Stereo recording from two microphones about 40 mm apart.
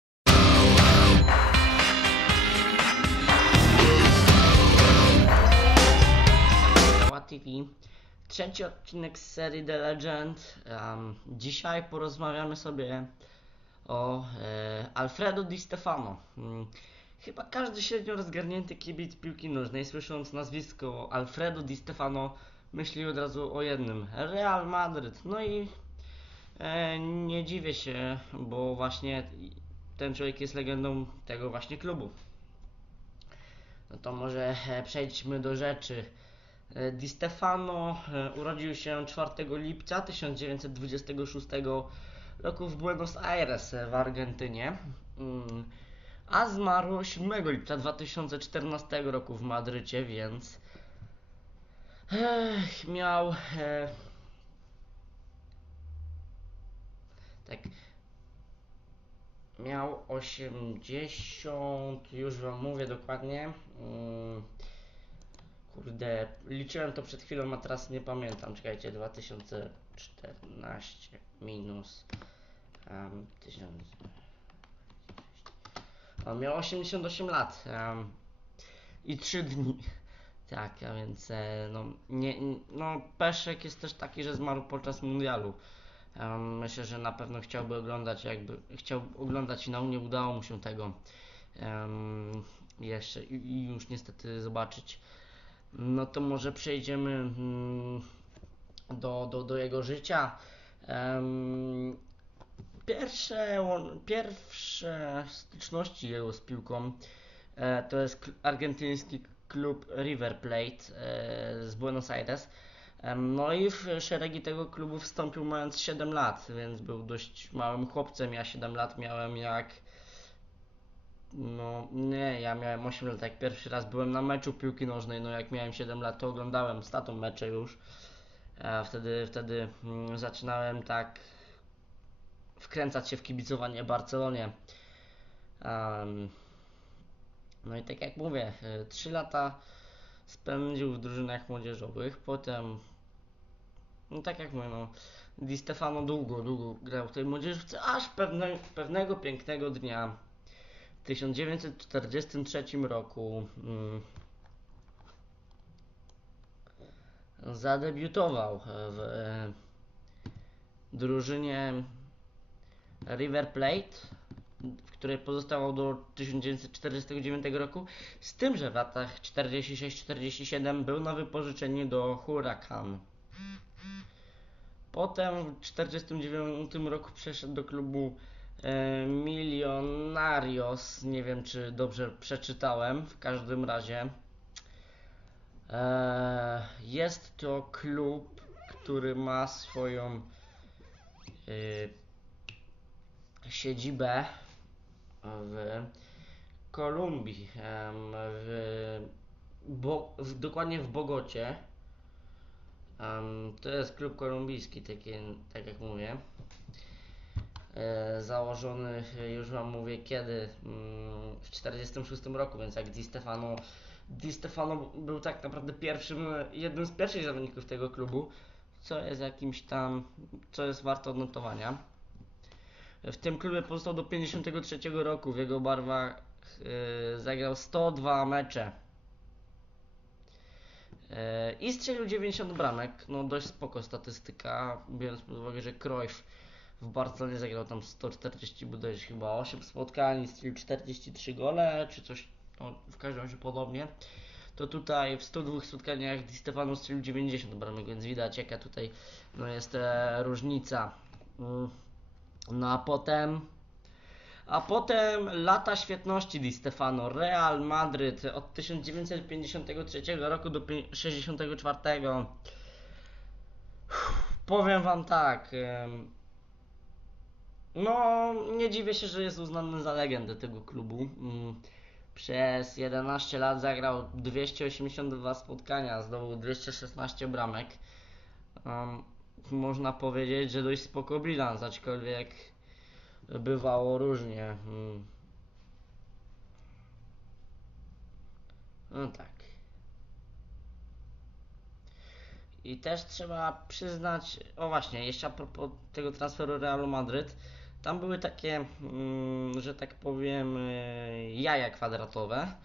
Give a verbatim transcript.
T V. Trzeci odcinek z serii The Legend. Um, dzisiaj porozmawiamy sobie o e, Alfredo Di Stefano. Hmm. Chyba każdy średnio rozgarnięty kibic piłki nożnej, słysząc nazwisko Alfredo Di Stefano, myśli od razu o jednym: Real Madryt. No i e, nie dziwię się, bo właśnie ten człowiek jest legendą tego właśnie klubu. No to może e, przejdźmy do rzeczy. Di Stefano urodził się czwartego lipca tysiąc dziewięćset dwudziestego szóstego roku w Buenos Aires w Argentynie, a zmarł siódmego lipca dwa tysiące czternastego roku w Madrycie, więc ech, miał e, tak miał osiemdziesiąt, już wam mówię dokładnie. Mm, Kurde, liczyłem to przed chwilą, a teraz nie pamiętam. Czekajcie, dwa tysiące czternaście minus um, tysiąc. On miał osiemdziesiąt osiem lat um, i trzy dni. Tak, a więc e, no, nie, no peszek jest też taki, że zmarł podczas mundialu. Um, myślę, że na pewno chciałby oglądać, jakby chciał oglądać i nie udało mu się tego um, jeszcze i, i już niestety zobaczyć. No to może przejdziemy mm, do, do, do jego życia. Um, pierwsze, pierwsze styczności jego z piłką e, to jest argentyński klub River Plate e, z Buenos Aires. E, no i w szeregi tego klubu wstąpił mając siedem lat, więc był dość małym chłopcem. Ja siedem lat miałem jak... No nie, ja miałem osiem lat, jak pierwszy raz byłem na meczu piłki nożnej. No jak miałem siedem lat, to oglądałem z tatą mecze już. A wtedy wtedy mm, zaczynałem tak wkręcać się w kibicowanie Barcelonie. Um, no i tak jak mówię, trzy lata spędził w drużynach młodzieżowych, potem, no tak jak mówię, no, Di Stefano długo, długo grał w tej młodzieżówce, aż pewne, pewnego pięknego dnia w tysiąc dziewięćset czterdziestym trzecim roku hmm, zadebiutował w drużynie River Plate, w której pozostawał do tysiąc dziewięćset czterdziestego dziewiątego roku, z tym, że w latach czterdziestym szóstym czterdziestym siódmym był na wypożyczeniu do Huracan. Potem w tysiąc dziewięćset czterdziestym dziewiątym roku przeszedł do klubu e, Millonarios, nie wiem czy dobrze przeczytałem, w każdym razie e, jest to klub, który ma swoją e, siedzibę w Kolumbii, w, bo, w, dokładnie w Bogocie. Um, to jest klub kolumbijski, taki, tak jak mówię, e, założony, już wam mówię kiedy, mm, w tysiąc dziewięćset czterdziestym szóstym roku, więc jak Di Stefano, Di Stefano był tak naprawdę pierwszym, jednym z pierwszych zawodników tego klubu, co jest jakimś tam, co jest warte odnotowania. W tym klubie pozostał do pięćdziesiątego trzeciego roku, w jego barwach e, zagrał sto dwa mecze. I strzelił dziewięćdziesiąt bramek, no dość spoko statystyka, biorąc pod uwagę, że Cruyff w Barcelonie zagrał tam sto czterdzieści, bodajże chyba osiem spotkań, strzelił czterdzieści trzy gole, czy coś, no w każdym razie podobnie. To tutaj w stu dwóch spotkaniach Di Stefano strzelił dziewięćdziesiąt bramek, więc widać jaka tutaj no, jest e, różnica. No a potem... A potem lata świetności Di Stefano, Real Madryt od tysiąc dziewięćset pięćdziesiątego trzeciego roku do sześćdziesiątego czwartego. Uff, powiem wam tak, no nie dziwię się, że jest uznany za legendę tego klubu. Przez jedenaście lat zagrał dwieście osiemdziesiąt dwa spotkania, zdobył dwieście szesnaście bramek. Um, można powiedzieć, że dość spoko bilans, aczkolwiek bywało różnie. Hmm. No tak. I też trzeba przyznać, o właśnie, jeszcze a propos tego transferu Realu Madryt, tam były takie, hmm, że tak powiem, jaja kwadratowe.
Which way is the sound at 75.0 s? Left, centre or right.
Centre.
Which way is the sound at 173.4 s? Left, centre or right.
Centre.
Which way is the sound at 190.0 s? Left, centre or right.
Centre.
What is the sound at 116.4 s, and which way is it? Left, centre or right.
Speech, centre.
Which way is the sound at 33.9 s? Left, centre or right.
Centre.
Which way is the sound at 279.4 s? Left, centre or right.
Centre.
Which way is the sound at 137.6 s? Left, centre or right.
Centre.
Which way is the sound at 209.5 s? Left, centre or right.
Centre.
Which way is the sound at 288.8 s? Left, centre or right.
Centre.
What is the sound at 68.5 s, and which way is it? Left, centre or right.
Speech, centre.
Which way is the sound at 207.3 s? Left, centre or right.
Right.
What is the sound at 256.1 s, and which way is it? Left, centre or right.
A man's voice, centre.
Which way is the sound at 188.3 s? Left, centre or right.
Centre.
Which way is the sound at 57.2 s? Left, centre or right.
Centre.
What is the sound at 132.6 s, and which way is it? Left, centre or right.
Speech, centre.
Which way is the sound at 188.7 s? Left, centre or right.
Centre.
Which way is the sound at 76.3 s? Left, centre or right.
Centre.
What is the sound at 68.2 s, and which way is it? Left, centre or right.
Speech, centre.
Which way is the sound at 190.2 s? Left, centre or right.
Centre.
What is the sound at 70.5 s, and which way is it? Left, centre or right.
Speech, centre.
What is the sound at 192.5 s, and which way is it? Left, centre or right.
Finger snapping, centre.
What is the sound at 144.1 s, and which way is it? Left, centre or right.
Speech, centre.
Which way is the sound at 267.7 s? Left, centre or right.
Centre.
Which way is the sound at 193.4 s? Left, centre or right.
Centre.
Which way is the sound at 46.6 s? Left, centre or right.
Centre.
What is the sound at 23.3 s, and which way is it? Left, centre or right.
Speech, centre.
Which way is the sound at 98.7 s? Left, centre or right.
Centre.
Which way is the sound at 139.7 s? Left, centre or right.
Centre.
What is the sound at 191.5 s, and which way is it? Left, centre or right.
Speech, centre.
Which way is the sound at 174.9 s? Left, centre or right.
Centre.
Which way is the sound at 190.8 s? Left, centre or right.
Right.